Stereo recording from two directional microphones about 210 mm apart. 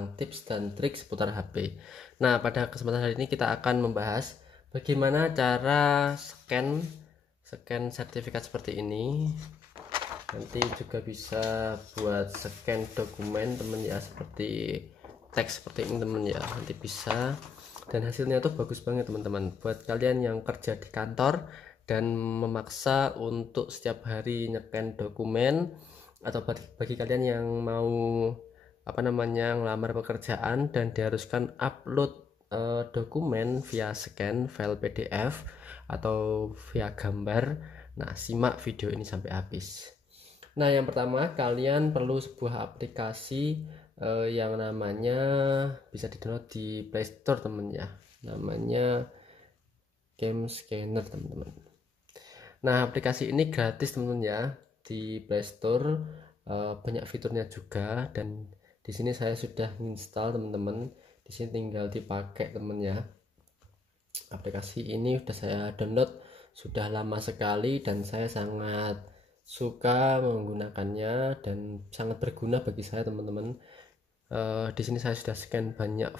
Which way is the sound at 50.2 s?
30° right (ahead or behind).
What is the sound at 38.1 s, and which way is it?
Speech, 5° right (ahead or behind).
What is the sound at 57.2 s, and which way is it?
Speech, 15° right (ahead or behind).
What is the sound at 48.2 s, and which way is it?
Speech, 30° right (ahead or behind).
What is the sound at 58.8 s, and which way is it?
Speech, 20° right (ahead or behind).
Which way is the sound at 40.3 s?
25° right (ahead or behind).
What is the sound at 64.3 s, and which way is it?
Speech, 30° right (ahead or behind).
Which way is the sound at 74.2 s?
5° right (ahead or behind).